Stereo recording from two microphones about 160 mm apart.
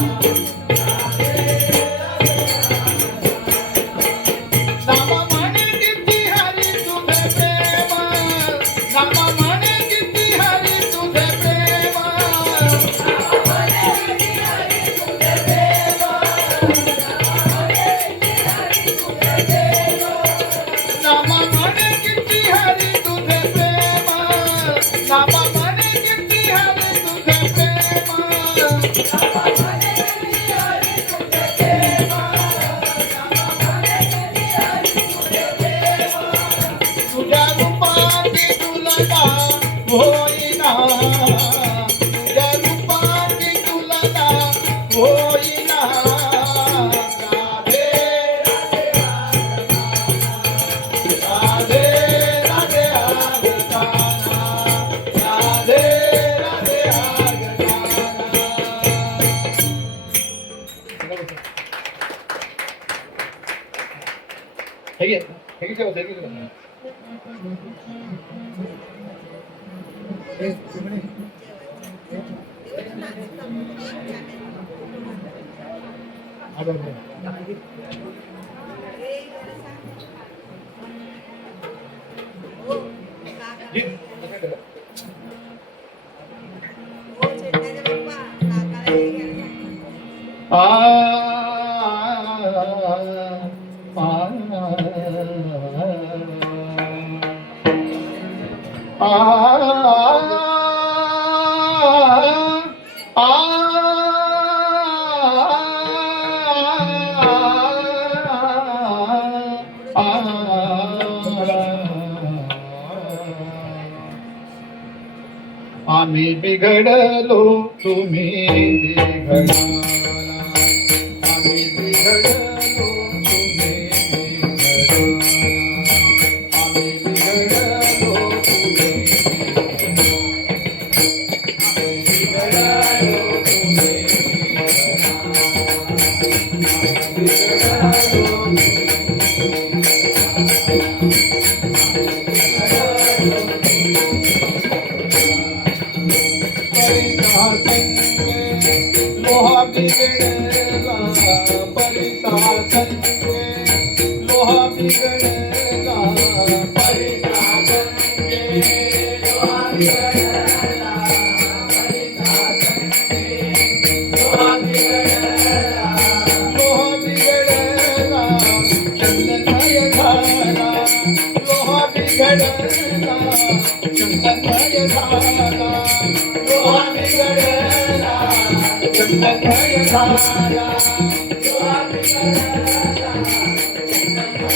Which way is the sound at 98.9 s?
30° left (ahead or behind).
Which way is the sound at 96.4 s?
30° left (ahead or behind).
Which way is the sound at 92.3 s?
30° left (ahead or behind).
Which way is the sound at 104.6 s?
30° left (ahead or behind).